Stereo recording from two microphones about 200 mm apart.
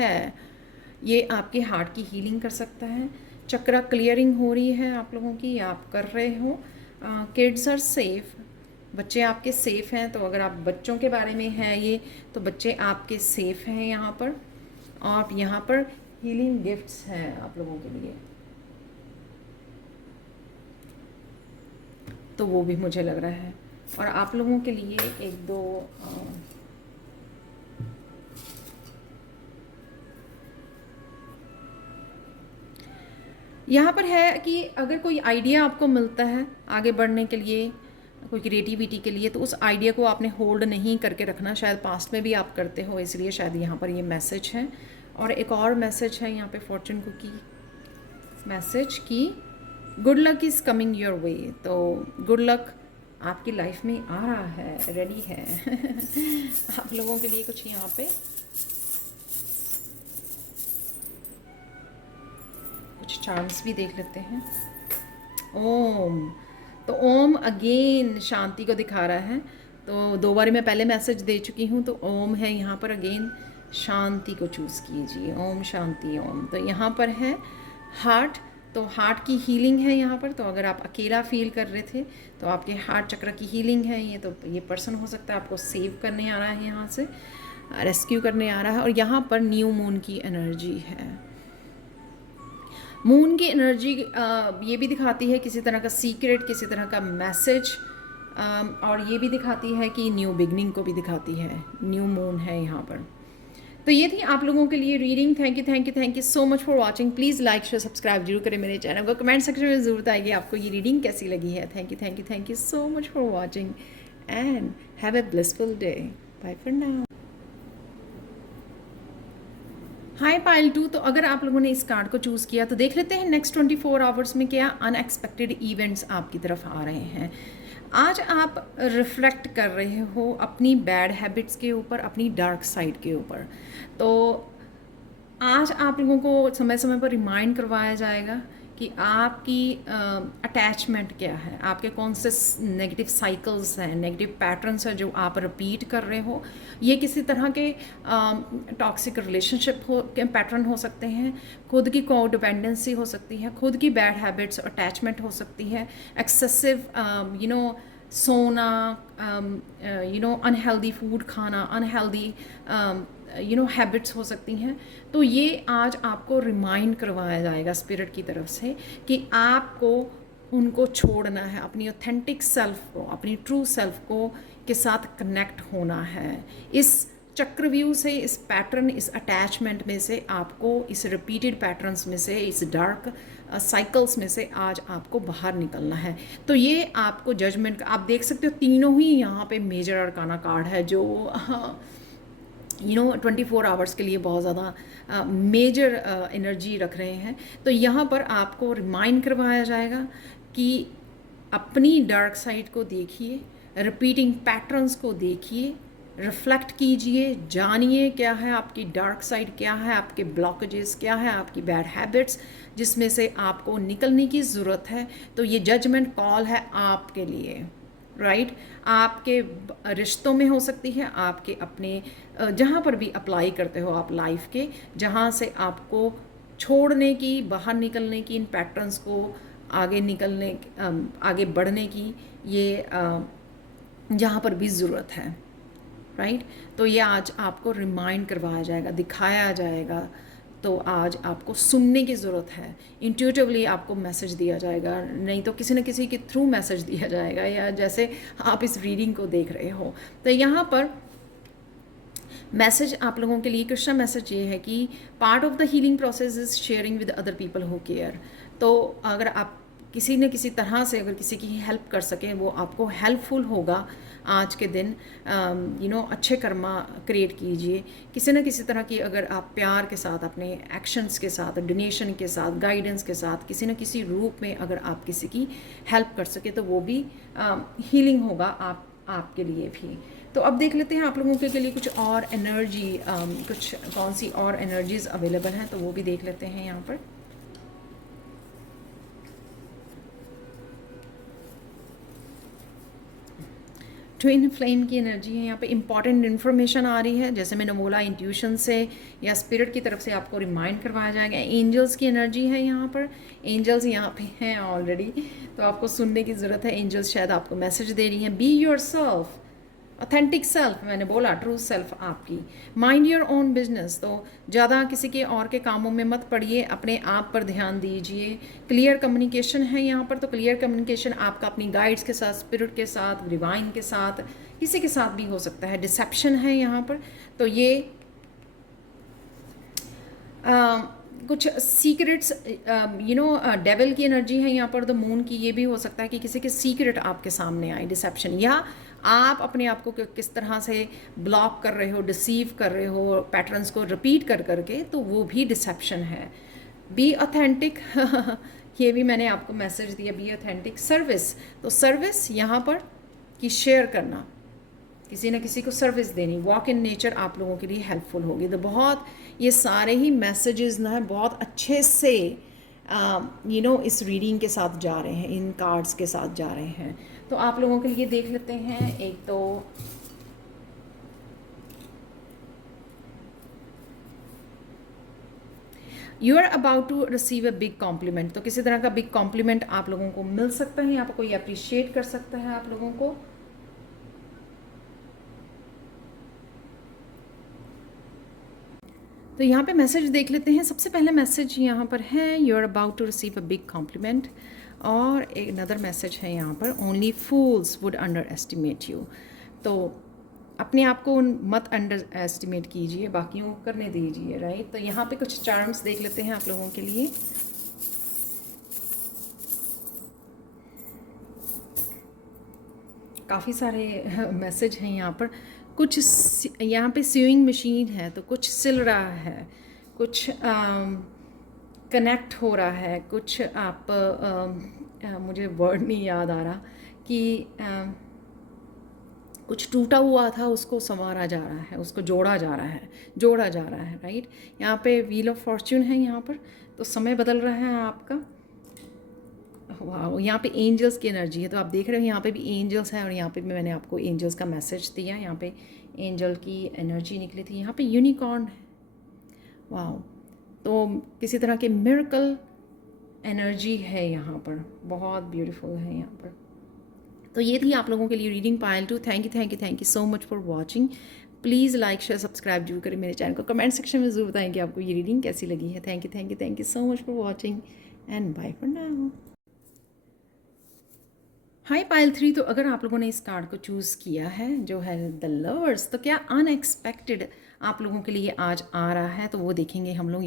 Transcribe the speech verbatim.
है, ये आपके हार्ट की हीलिंग कर सकता है। चक्रा क्लियरिंग हो रही है आप लोगों की, आप कर रहे हो। किड्स आर सेफ, बच्चे आपके सेफ़ हैं। तो अगर आप बच्चों के बारे में है ये, तो बच्चे आपके सेफ़ हैं यहाँ पर। और यहाँ पर हीलिंग गिफ्ट्स हैं आप लोगों के लिए, तो वो भी मुझे लग रहा है। और आप लोगों के लिए एक दो आ, यहाँ पर है कि अगर कोई आइडिया आपको मिलता है आगे बढ़ने के लिए, कोई क्रिएटिविटी के लिए, तो उस आइडिया को आपने होल्ड नहीं करके रखना। शायद पास्ट में भी आप करते हो, इसलिए शायद यहाँ पर ये मैसेज है। और एक और मैसेज है यहाँ पे फॉर्चून कुकी मैसेज की good luck is coming your way. तो गुड लक आपकी लाइफ में आ रहा है, रेडी है आप लोगों के लिए कुछ यहाँ पे कुछ चार्म्स भी देख लेते हैं। ओम, तो ओम अगेन शांति को दिखा रहा है। तो दो बार मैं पहले मैसेज दे चुकी हूँ, तो ओम है यहाँ पर अगेन, शांति को चूज़ कीजिए। ओम शांति ओम। तो यहाँ पर है हार्ट, तो हार्ट की हीलिंग है यहाँ पर। तो अगर आप अकेला फील कर रहे थे तो आपके हार्ट चक्र की हीलिंग है ये। तो ये पर्सन हो सकता है आपको सेव करने आ रहा है, यहाँ से रेस्क्यू करने आ रहा है। और यहाँ पर न्यू मून की एनर्जी है। मून की एनर्जी ये भी दिखाती है किसी तरह का सीक्रेट, किसी तरह का मैसेज, और ये भी दिखाती है कि न्यू बिगनिंग को भी दिखाती है। न्यू मून है यहाँ पर। तो ये थी आप लोगों के लिए reading. Thank you thank you thank you so much for watching. Please like share subscribe जरूर करें मेरे चैनल को। कमेंट सेक्शन में ज़रूर आएगी आपको ये रीडिंग कैसी लगी है। Thank you thank you thank you so much for watching and have a blissful day. Bye for now. Hi pile to. तो अगर आप लोगों ने इस कार्ड को चूज़ किया तो देख लेते हैं नेक्स्ट ट्वेंटी फोर आवर्स में क्या अनएक्सपेक्टेड इवेंट्स आपकी तरफ आ रहे हैं। आज आप रिफ्लेक्ट कर रहे हो अपनी बैड हैबिट्स के ऊपर, अपनी डार्क साइड के ऊपर। तो आज आप लोगों को समय समय पर रिमाइंड करवाया जाएगा कि आपकी अटैचमेंट uh, क्या है, आपके कौन से नेगेटिव साइकिल्स हैं, नेगेटिव पैटर्न्स हैं जो आप रिपीट कर रहे हो। ये किसी तरह के टॉक्सिक uh, रिलेशनशिप हो के पैटर्न हो सकते हैं, खुद की को डिपेंडेंसी हो सकती है, खुद की बैड हैबिट्स अटैचमेंट हो सकती है, एक्सेसिव यू नो सोना, यू नो अनहेल्दी फूड खाना, अनहेल्दी यू नो हैबिट्स हो सकती हैं। तो ये आज आपको रिमाइंड करवाया जाएगा स्पिरिट की तरफ से कि आपको उनको छोड़ना है, अपनी ऑथेंटिक सेल्फ को, अपनी ट्रू सेल्फ को के साथ कनेक्ट होना है। इस चक्रव्यूह से, इस पैटर्न, इस अटैचमेंट में से आपको, इस रिपीटेड पैटर्न्स में से, इस डार्क साइकिल्स में से आज आपको बाहर निकलना है। तो ये आपको जजमेंट, आप देख सकते हो तीनों ही यहाँ पे मेजर अरकाना कार्ड है जो you know twenty four hours के लिए बहुत ज़्यादा मेजर एनर्जी रख रहे हैं। तो यहाँ पर आपको रिमाइंड करवाया जाएगा कि अपनी डार्क साइड को देखिए, रिपीटिंग पैटर्न्स को देखिए, रिफ्लेक्ट कीजिए, जानिए क्या है आपकी डार्क साइड, क्या है आपके ब्लॉकेजेस, क्या है आपकी बैड हैबिट्स जिसमें से आपको निकलने की ज़रूरत है। तो ये जजमेंट कॉल है आपके लिए, राइट right? आपके रिश्तों में हो सकती है, आपके अपने जहाँ पर भी अप्लाई करते हो आप लाइफ के, जहाँ से आपको छोड़ने की, बाहर निकलने की, इन पैटर्न्स को आगे निकलने, आगे बढ़ने की ये जहाँ पर भी ज़रूरत है, राइट right? तो ये आज आपको रिमाइंड करवाया जाएगा, दिखाया जाएगा। तो आज आपको सुनने की ज़रूरत है, इंट्यूटिवली आपको मैसेज दिया जाएगा, नहीं तो किसी न किसी के थ्रू मैसेज दिया जाएगा, या जैसे आप इस रीडिंग को देख रहे हो। तो यहाँ पर मैसेज आप लोगों के लिए, कृष्णा मैसेज ये है कि part of the healing process is sharing with other people who care. तो अगर आप किसी न किसी तरह से अगर किसी की हेल्प कर सकें, वो आपको हेल्पफुल होगा आज के दिन। यू नो अच्छे कर्मा क्रिएट कीजिए किसी न किसी तरह की। अगर आप प्यार के साथ, अपने एक्शंस के साथ, डोनेशन के साथ, गाइडेंस के साथ, किसी न किसी रूप में अगर आप किसी की हेल्प कर सके तो वो भी हीलिंग होगा आप आपके लिए भी। तो अब देख लेते हैं आप लोगों के लिए कुछ और एनर्जी, कुछ कौन सी और एनर्जीज अवेलेबल हैं, तो वो भी देख लेते हैं यहाँ पर। ट्विन फ्लेम की एनर्जी है यहाँ पे। इंपॉर्टेंट इन्फॉर्मेशन आ रही है, जैसे मैंने बोला इंट्यूशन से या स्पिरिट की तरफ से आपको रिमाइंड करवाया जाएगा। एंजल्स की एनर्जी है यहाँ पर, एंजल्स यहाँ पे हैं ऑलरेडी, तो आपको सुनने की ज़रूरत है। एंजल्स शायद आपको मैसेज दे रही हैं, be your self, authentic self, मैंने बोला ट्रू सेल्फ आपकी। माइंड योर ओन बिजनेस, तो ज़्यादा किसी के और के कामों में मत पड़िए, अपने आप पर ध्यान दीजिए। क्लियर कम्युनिकेशन है यहाँ पर, तो क्लियर कम्युनिकेशन आपका अपनी गाइड्स के साथ, स्पिरिट के साथ, डिवाइन के साथ, किसी के साथ भी हो सकता है। डिसेप्शन है यहाँ पर, तो ये आ, कुछ सीक्रेट्स, यू नो डेविल की एनर्जी है यहाँ पर, द मून की। ये भी हो सकता है कि किसी के सीक्रेट आपके सामने आए, डिसेप्शन, या आप अपने आप को किस तरह से ब्लॉक कर रहे हो, डिसीव कर रहे हो, पैटर्न्स को रिपीट कर करके, तो वो भी डिसेप्शन है। बी ऑथेंटिक ये भी मैंने आपको मैसेज दिया, बी ऑथेंटिक। सर्विस, तो सर्विस यहाँ पर कि शेयर करना, किसी न किसी को सर्विस देनी। वॉक इन नेचर आप लोगों के लिए हेल्पफुल होगी। तो बहुत ये सारे ही मैसेजेस ना बहुत अच्छे से यू नो इस रीडिंग के साथ जा रहे हैं, इन कार्ड्स के साथ जा रहे हैं। तो आप लोगों के लिए देख लेते हैं। एक तो you are about to receive a big complement, तो किसी तरह का बिग कॉम्प्लीमेंट आप लोगों को मिल सकता है, यहाँ पर कोई अप्रिशिएट कर सकता है आप लोगों को। तो यहाँ पे मैसेज देख लेते हैं। सबसे पहले मैसेज यहाँ पर है, you are about to receive a big complement, और एक अनदर मैसेज है यहाँ पर, only fools would under estimate you. तो अपने आप को मत अंडर एस्टिमेट कीजिए, बाकियों को करने दीजिए, राइट। तो यहाँ पे कुछ चार्म्स देख लेते हैं आप लोगों के लिए। काफ़ी सारे मैसेज हैं यहाँ पर। कुछ यहाँ पे स्यूइंग मशीन है, तो कुछ सिल रहा है, कुछ कनेक्ट हो रहा है, कुछ आप आ, आ, मुझे वर्ड नहीं याद आ रहा कि आ, कुछ टूटा हुआ था उसको संवारा जा रहा है, उसको जोड़ा जा रहा है, जोड़ा जा रहा है, राइट। यहाँ पे व्हील ऑफ फॉर्च्यून है यहाँ पर, तो समय बदल रहा है आपका। वाह, यहाँ पे एंजल्स की एनर्जी है, तो आप देख रहे हो यहाँ पे भी एंजल्स है, और यहाँ पे भी मैंने आपको एंजल्स का मैसेज दिया। यहाँ पे एंजल की एनर्जी निकली थी। यहाँ पे यूनिकॉर्न है, वाह। तो किसी तरह के मिरेकल एनर्जी है यहाँ पर, बहुत ब्यूटीफुल है यहाँ पर। तो ये थी आप लोगों के लिए reading Payal to. Thank you thank you thank you so much for watching. Please like share subscribe जरूर करें मेरे चैनल को। कमेंट सेक्शन में ज़रूर बताएं कि आपको ये रीडिंग कैसी लगी है। Thank you thank you thank you so much for watching and bye for now. High Payal three, तो अगर आप लोगों ने इस कार्ड को चूज़ किया है जो है द लवर्स, तो क्या अनएक्सपेक्टेड आप लोगों के लिए आज आ रहा है, तो वो देखेंगे हम लोग।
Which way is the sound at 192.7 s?
60° left (ahead or behind).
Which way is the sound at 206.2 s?
60° left (ahead or behind).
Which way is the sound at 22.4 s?
65° left (ahead or behind).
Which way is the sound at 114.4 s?
45° left (ahead or behind).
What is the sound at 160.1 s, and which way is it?
Speech, 60° left (ahead or behind).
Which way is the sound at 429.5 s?
60° left (ahead or behind).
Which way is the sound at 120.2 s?
55° left (ahead or behind).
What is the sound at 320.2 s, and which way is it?
A woman's voice, 60° left (ahead or behind).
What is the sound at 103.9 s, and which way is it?
A woman's voice, 60° left (ahead or behind).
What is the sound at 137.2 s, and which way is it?
A woman's voice, 60° left (ahead or behind).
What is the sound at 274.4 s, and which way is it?
A woman's voice, 60° left (ahead or behind).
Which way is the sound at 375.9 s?
60° left (ahead or behind).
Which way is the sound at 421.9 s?
60° left (ahead or behind).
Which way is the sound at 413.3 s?
60° left (ahead or behind).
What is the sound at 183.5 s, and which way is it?
A woman's voice, 55° left (ahead or behind).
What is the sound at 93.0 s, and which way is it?
A woman's voice, 55° left (ahead or behind).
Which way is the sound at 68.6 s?
60° left (ahead or behind).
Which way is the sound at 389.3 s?
55° left (ahead or behind).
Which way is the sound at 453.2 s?
60° left (ahead or behind).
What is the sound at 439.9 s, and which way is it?
A woman's voice, 60° left (ahead or behind).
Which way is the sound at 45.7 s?
55° left (ahead or behind).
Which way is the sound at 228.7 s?
60° left (ahead or behind).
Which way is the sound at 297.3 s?
60° left (ahead or behind).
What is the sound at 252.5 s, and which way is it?
A woman's voice, 60° left (ahead or behind).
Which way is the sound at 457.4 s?
60° left (ahead or behind).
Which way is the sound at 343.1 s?
60° left (ahead or behind).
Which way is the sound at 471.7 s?
60° left (ahead or behind).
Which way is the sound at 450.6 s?
45° left (ahead or behind).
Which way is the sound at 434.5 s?
55° left (ahead or behind).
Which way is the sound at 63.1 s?
65° left (ahead or behind).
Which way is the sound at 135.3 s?
60° left (ahead or behind).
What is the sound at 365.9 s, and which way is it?
A woman's voice, 35° left (ahead or behind).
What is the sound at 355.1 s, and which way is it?
A woman's voice, 65° left (ahead or behind).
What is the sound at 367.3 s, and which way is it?
A woman's voice, 60° left (ahead or behind).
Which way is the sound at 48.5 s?
60° left (ahead or behind).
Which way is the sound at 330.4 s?
60° left (ahead or behind).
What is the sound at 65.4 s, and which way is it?
Speech, 60° left (ahead or behind).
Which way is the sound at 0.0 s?
60° left (ahead or behind).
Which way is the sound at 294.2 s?
60° left (ahead or behind).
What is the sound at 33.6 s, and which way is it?
Speech, 60° left (ahead or behind).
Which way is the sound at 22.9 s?
65° left (ahead or behind).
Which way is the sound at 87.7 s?
50° left (ahead or behind).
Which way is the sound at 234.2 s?
55° left (ahead or behind).